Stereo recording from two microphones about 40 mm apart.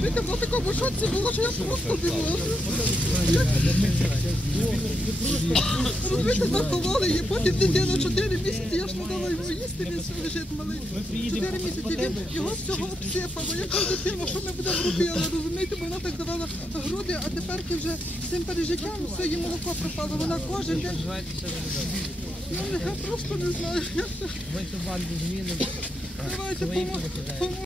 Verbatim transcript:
Ви казали такому шоці було, що я просто не можу. Робити заховали її, потім дитина чотири місяці, я ж не дала йому їсти, він лежить малий. Чотири місяці він його всього обсипало. Я кажу, дитину, що ми будемо робити, розумієте, бо вона так давала груди, а тепер вже з цим пережиттям все, її молоко пропало. Вона кожен день... Я просто не знаю. Давайте, поможіть.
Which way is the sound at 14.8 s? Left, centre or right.
Left.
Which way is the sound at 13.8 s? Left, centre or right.
Left.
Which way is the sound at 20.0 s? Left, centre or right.
Centre.